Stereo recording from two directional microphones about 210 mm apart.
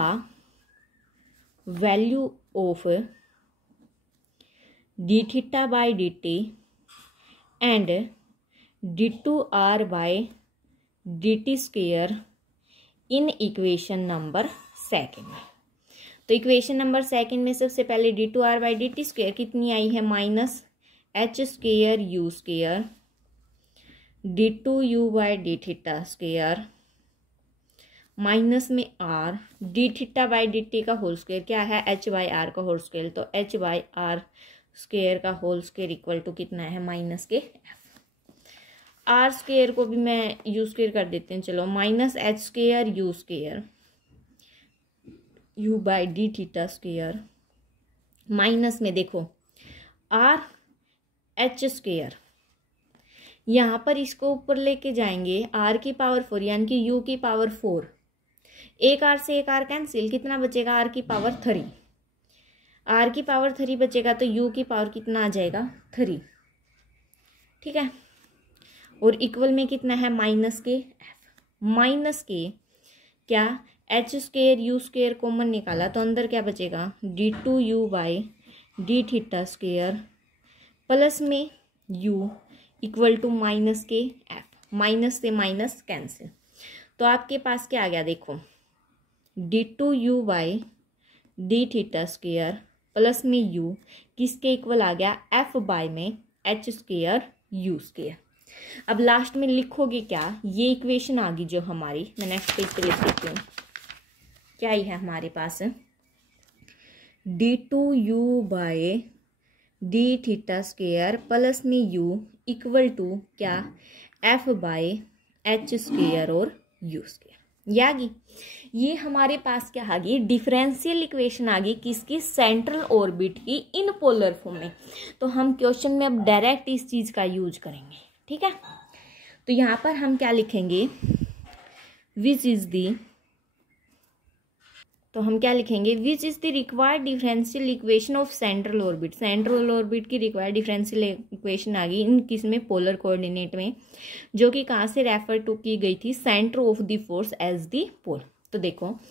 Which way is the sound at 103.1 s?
45° right (ahead or behind).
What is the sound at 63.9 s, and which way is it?
A woman's voice, 35° right (ahead or behind).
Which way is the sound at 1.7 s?
30° right (ahead or behind).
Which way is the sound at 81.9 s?
35° right (ahead or behind).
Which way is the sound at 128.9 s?
45° right (ahead or behind).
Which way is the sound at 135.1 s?
35° right (ahead or behind).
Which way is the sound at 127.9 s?
30° right (ahead or behind).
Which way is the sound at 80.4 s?
30° right (ahead or behind).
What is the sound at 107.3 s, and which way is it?
A woman's voice, 45° right (ahead or behind).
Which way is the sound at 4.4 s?
30° right (ahead or behind).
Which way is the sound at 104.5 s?
35° right (ahead or behind).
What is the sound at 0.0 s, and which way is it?
Whistling, 30° right (ahead or behind).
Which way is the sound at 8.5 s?
30° right (ahead or behind).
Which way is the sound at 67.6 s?
35° right (ahead or behind).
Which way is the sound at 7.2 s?
30° right (ahead or behind).